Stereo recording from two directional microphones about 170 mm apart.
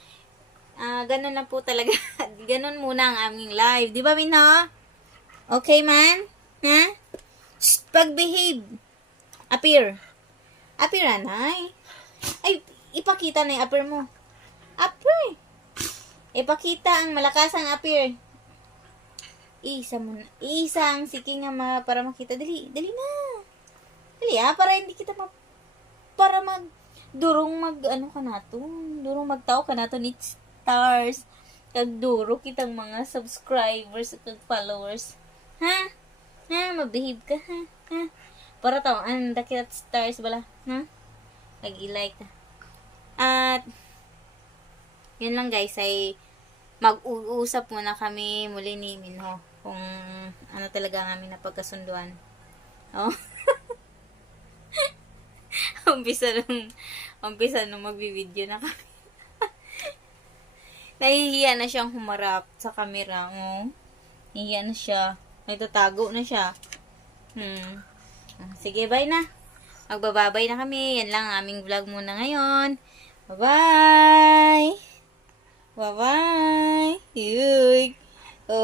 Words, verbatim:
Uh, ganun lang po talaga. Ganun muna ang aming live. Di ba, Minho? Okay, man? Ha? Shh, pag-behave. Appear. Appear, anay. Ay, ipakita na yung appear mo. Appear. Ipakita ang malakasang appear. Isa mo na. Isa ang siking nga ma para makita. Dali. Dali na. Dali ah. Para hindi kita ma... Para mag... Durong mag... Ano ka na to? Durong magtao ka na to. Need stars. Kagduro kitang mga subscribers at followers. Ha? Ha? Mabehave ka ha? Ha? Para tao. Ang dakit stars bala. Ha? Nag-i-like na. At... Yun lang guys. Ay... Mag-uusap muna kami muli ni Minho. Kung ano talaga ang aming napagkasunduan. Oh. umpisa nung, umpisa nung magbibideo na kami. Nahihiya na siyang humarap sa camera. Oh. Nahihiya na siya. Nagtatago na siya. Hmm. Sige, bye na. Magbababay na kami. Yan lang ang aming vlog muna ngayon. Bye-bye! Bye-bye! Yuy!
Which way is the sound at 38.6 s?
Centre (ahead or behind).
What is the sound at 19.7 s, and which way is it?
A woman's voice, 20° right (ahead or behind).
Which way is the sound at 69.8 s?
5° left (ahead or behind).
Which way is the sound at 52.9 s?
15° right (ahead or behind).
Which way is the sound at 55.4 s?
10° right (ahead or behind).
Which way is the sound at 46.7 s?
5° right (ahead or behind).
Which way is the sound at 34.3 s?
10° right (ahead or behind).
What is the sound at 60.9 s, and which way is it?
A woman's voice, 15° right (ahead or behind).